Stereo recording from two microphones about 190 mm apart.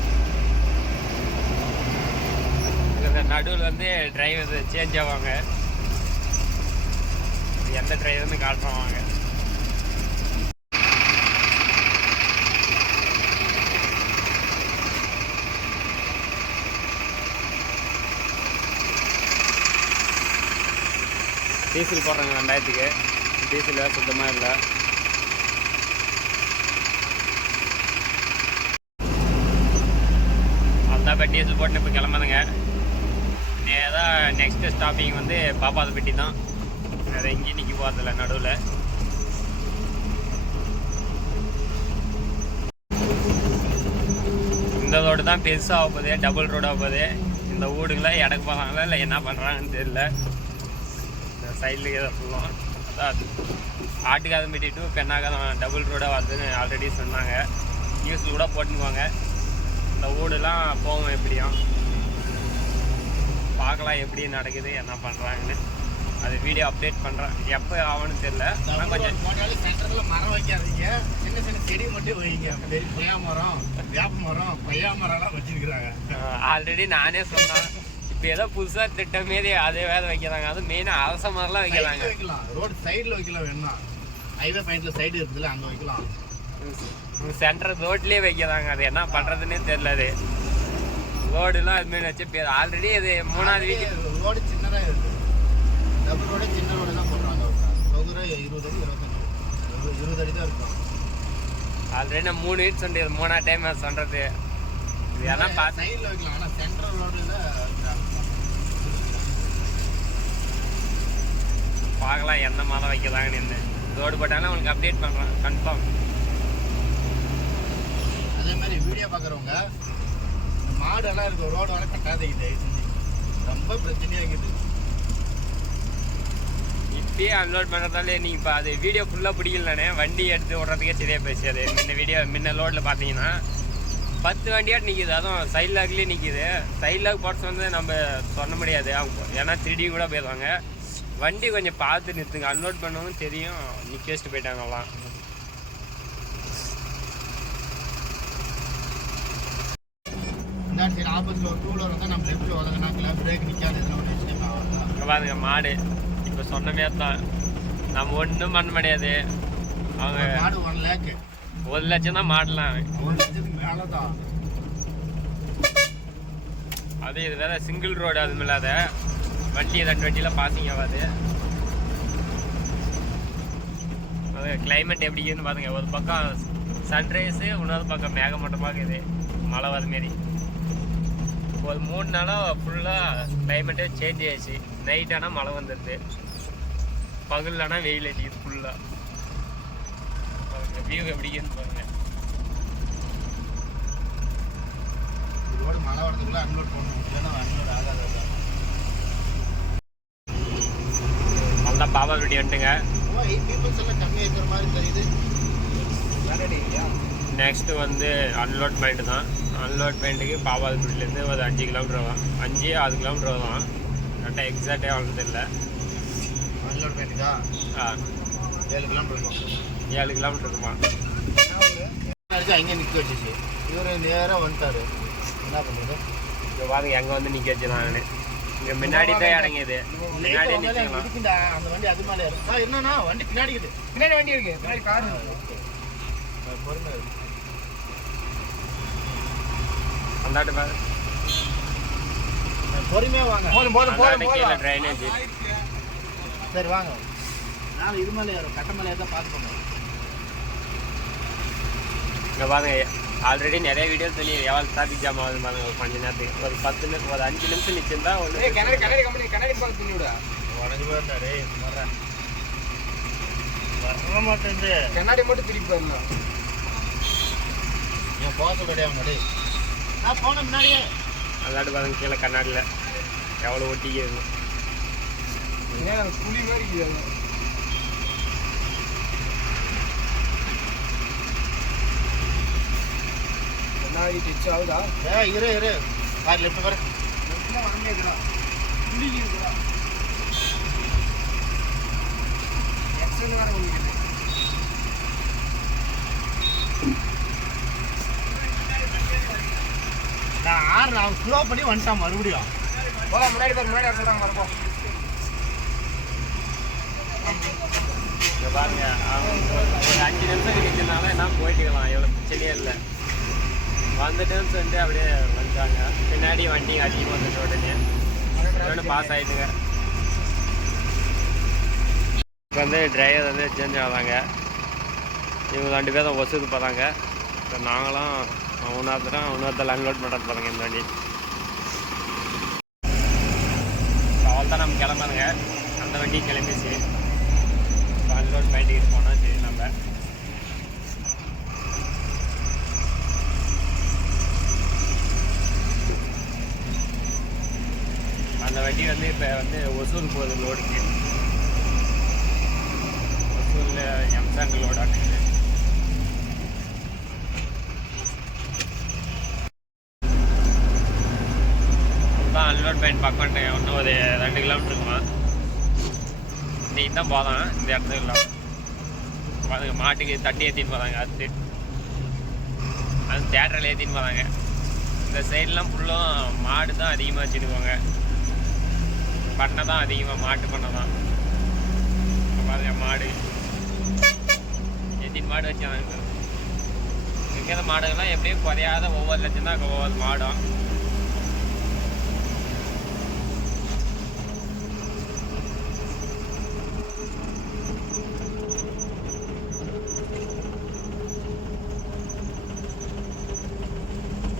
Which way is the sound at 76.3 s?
10° left (ahead or behind).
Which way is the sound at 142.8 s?
10° left (ahead or behind).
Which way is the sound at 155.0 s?
10° left (ahead or behind).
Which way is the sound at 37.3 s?
10° left (ahead or behind).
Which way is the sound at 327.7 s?
15° left (ahead or behind).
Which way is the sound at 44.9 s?
10° left (ahead or behind).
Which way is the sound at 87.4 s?
10° left (ahead or behind).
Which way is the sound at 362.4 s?
10° left (ahead or behind).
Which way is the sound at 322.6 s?
15° left (ahead or behind).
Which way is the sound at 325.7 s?
15° left (ahead or behind).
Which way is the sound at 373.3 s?
10° left (ahead or behind).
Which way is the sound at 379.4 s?
5° left (ahead or behind).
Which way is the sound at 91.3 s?
15° left (ahead or behind).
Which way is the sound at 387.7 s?
5° left (ahead or behind).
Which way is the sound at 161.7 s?
5° left (ahead or behind).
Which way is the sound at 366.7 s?
5° left (ahead or behind).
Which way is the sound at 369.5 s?
5° left (ahead or behind).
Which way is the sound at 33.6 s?
10° left (ahead or behind).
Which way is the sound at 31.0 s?
10° left (ahead or behind).